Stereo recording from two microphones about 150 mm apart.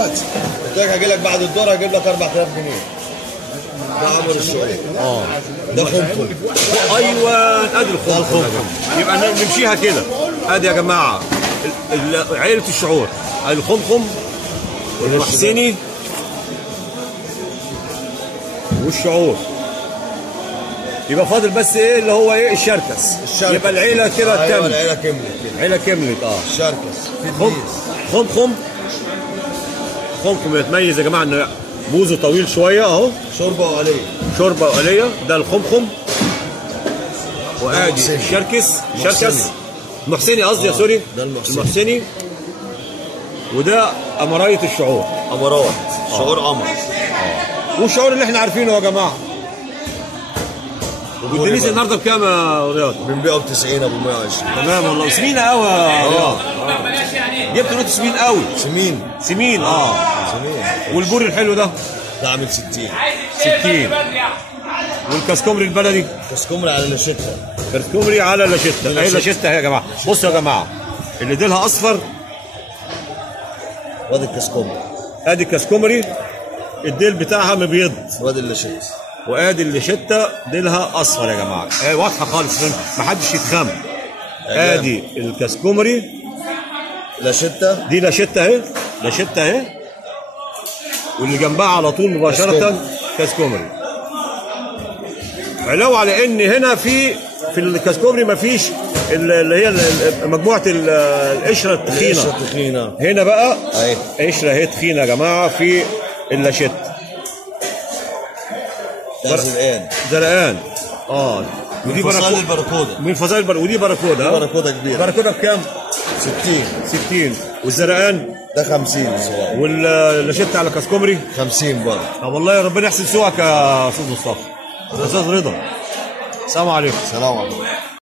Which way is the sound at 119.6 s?
5° right (ahead or behind).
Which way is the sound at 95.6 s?
Centre (ahead or behind).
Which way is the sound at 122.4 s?
10° right (ahead or behind).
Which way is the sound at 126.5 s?
15° right (ahead or behind).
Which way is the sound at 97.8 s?
30° right (ahead or behind).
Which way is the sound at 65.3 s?
Centre (ahead or behind).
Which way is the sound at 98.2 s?
10° right (ahead or behind).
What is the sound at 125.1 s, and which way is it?
A man's voice, 15° right (ahead or behind).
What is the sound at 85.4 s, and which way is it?
A man's voice, centre (ahead or behind).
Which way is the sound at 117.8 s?
5° right (ahead or behind).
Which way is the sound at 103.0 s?
5° right (ahead or behind).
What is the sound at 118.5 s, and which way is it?
A man's voice, 15° left (ahead or behind).